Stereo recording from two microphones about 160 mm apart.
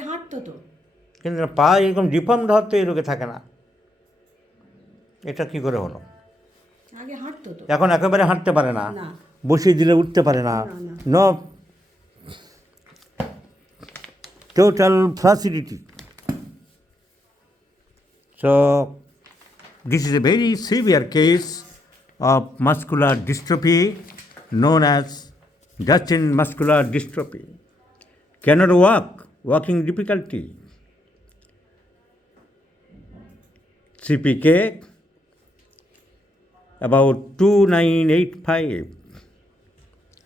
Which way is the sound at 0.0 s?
50° right (ahead or behind).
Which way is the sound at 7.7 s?
Centre (ahead or behind).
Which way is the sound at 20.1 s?
25° left (ahead or behind).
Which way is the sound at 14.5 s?
20° right (ahead or behind).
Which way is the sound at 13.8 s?
Centre (ahead or behind).